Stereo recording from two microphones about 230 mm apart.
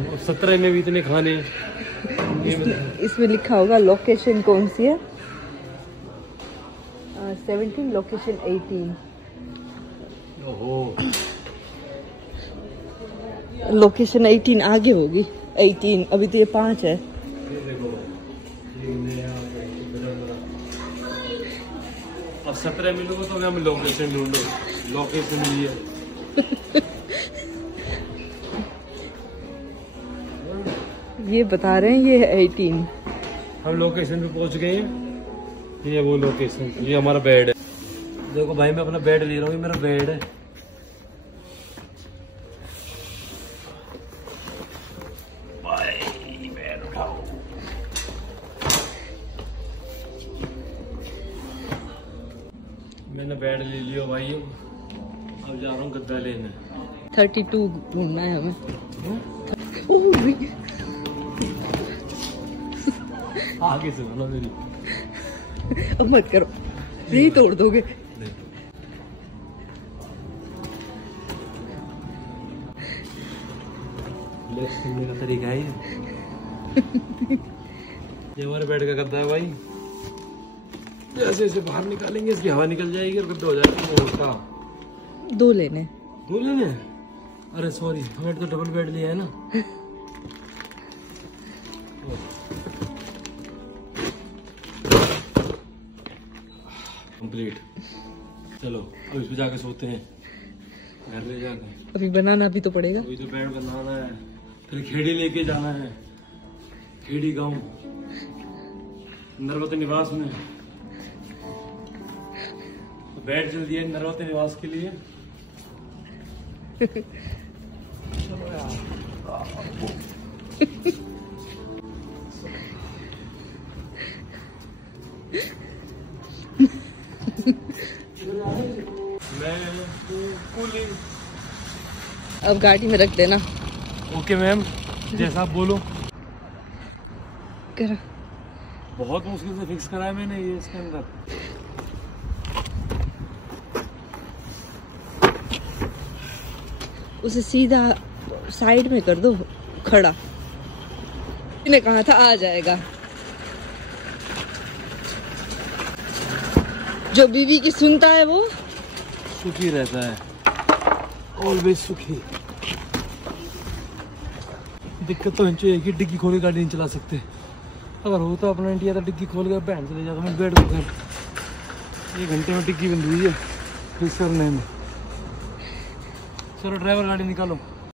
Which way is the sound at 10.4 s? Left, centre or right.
Centre.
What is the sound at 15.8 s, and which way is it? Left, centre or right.
A woman's voice, centre.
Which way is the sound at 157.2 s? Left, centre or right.
Centre.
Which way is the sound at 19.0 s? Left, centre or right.
Centre.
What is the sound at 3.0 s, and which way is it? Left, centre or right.
A woman's voice, centre.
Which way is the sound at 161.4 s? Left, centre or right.
Centre.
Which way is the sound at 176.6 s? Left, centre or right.
Right.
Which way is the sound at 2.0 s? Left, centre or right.
Centre.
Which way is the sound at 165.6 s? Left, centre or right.
Centre.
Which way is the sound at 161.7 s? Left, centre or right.
Centre.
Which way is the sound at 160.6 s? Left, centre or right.
Centre.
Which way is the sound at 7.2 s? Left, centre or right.
Centre.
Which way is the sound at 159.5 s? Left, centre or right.
Centre.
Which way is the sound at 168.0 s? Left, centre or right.
Centre.